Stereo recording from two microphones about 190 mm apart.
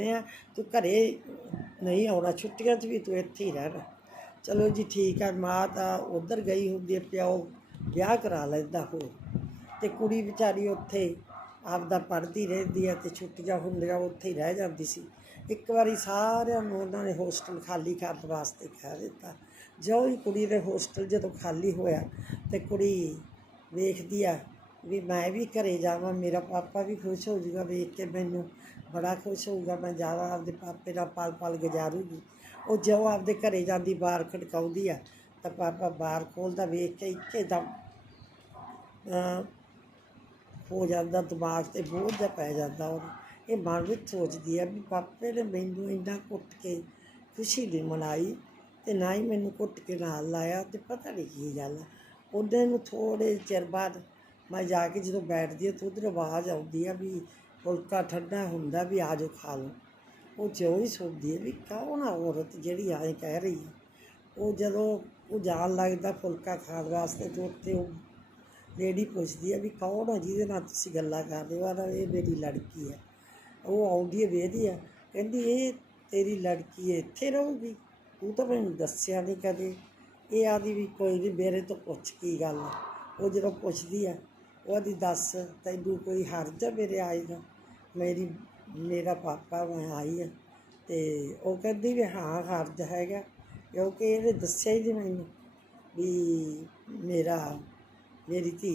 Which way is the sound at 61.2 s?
10° left (ahead or behind).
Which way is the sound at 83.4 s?
10° left (ahead or behind).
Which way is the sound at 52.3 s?
10° left (ahead or behind).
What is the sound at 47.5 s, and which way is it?
Speech, 10° left (ahead or behind).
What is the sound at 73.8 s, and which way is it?
Speech, 10° left (ahead or behind).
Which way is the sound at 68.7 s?
10° left (ahead or behind).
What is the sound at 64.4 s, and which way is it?
Speech, 15° left (ahead or behind).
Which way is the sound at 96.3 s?
30° left (ahead or behind).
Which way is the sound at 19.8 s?
10° left (ahead or behind).